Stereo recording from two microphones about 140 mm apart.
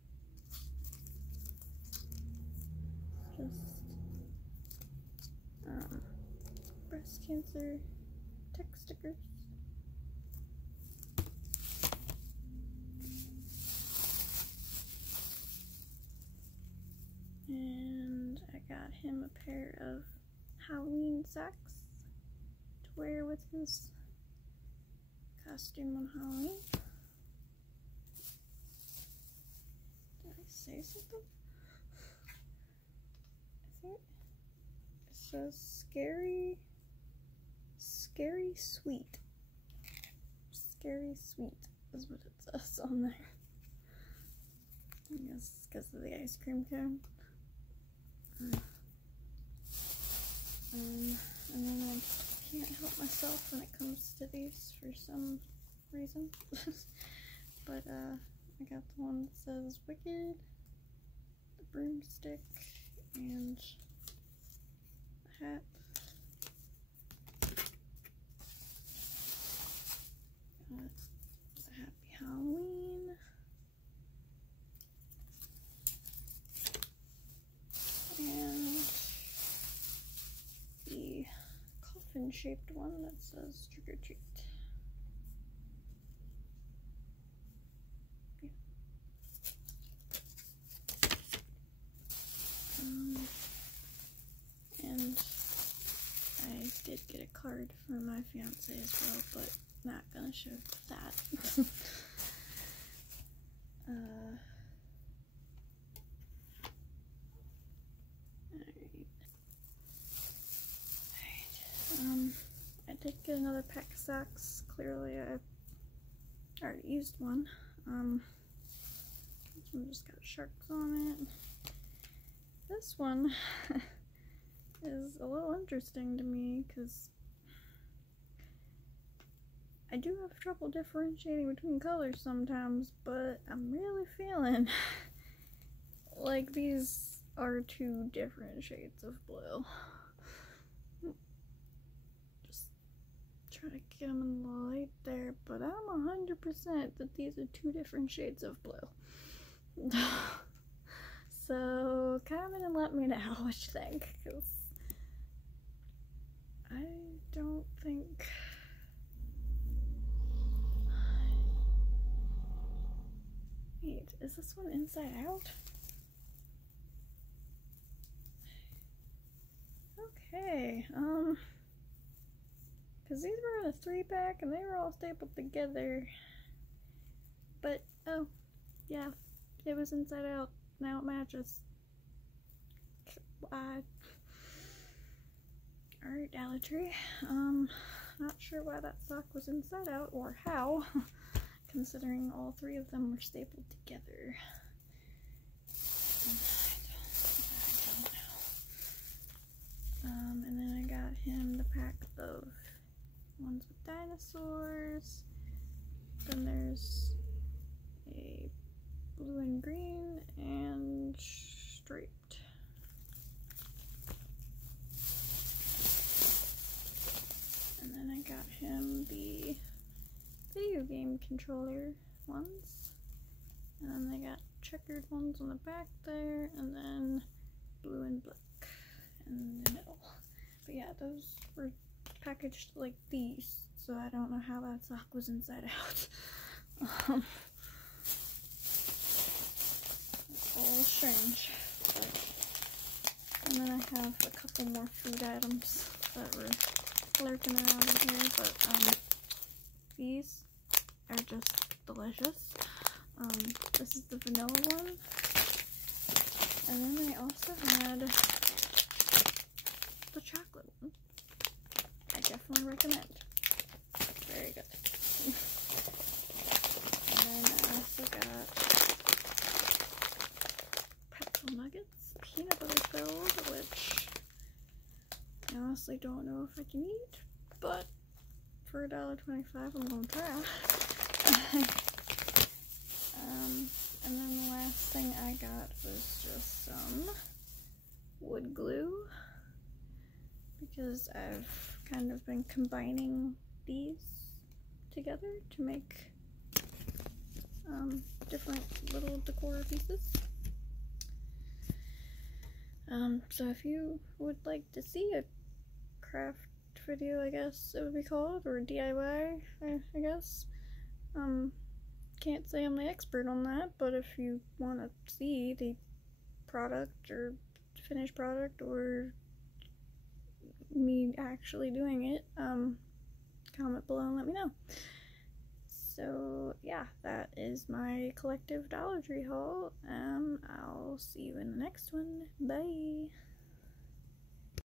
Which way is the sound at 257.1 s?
10° left (ahead or behind).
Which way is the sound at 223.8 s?
Centre (ahead or behind).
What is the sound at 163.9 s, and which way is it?
Speech, centre (ahead or behind).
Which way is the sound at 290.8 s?
Centre (ahead or behind).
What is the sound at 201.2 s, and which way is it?
Speech, centre (ahead or behind).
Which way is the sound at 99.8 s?
Centre (ahead or behind).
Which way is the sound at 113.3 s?
Centre (ahead or behind).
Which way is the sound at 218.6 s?
Centre (ahead or behind).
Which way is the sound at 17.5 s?
Centre (ahead or behind).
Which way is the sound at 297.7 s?
10° left (ahead or behind).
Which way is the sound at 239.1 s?
35° left (ahead or behind).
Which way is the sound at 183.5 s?
5° left (ahead or behind).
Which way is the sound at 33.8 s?
5° left (ahead or behind).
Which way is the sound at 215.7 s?
35° left (ahead or behind).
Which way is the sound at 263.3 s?
15° left (ahead or behind).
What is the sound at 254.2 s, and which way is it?
Speech, 10° left (ahead or behind).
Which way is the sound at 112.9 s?
Centre (ahead or behind).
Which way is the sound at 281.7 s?
30° left (ahead or behind).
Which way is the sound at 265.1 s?
40° left (ahead or behind).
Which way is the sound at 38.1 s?
5° left (ahead or behind).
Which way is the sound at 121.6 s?
50° left (ahead or behind).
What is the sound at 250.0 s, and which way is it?
Speech, 40° left (ahead or behind).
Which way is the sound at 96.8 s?
Centre (ahead or behind).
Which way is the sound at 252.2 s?
10° left (ahead or behind).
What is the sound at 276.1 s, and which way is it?
Speech, 5° left (ahead or behind).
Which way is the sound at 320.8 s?
Centre (ahead or behind).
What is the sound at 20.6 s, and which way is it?
Speech, centre (ahead or behind).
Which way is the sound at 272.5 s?
15° left (ahead or behind).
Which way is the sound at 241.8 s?
35° left (ahead or behind).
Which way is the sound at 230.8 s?
Centre (ahead or behind).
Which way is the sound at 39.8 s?
10° right (ahead or behind).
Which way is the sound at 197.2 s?
30° left (ahead or behind).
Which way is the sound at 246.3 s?
15° left (ahead or behind).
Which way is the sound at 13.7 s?
30° left (ahead or behind).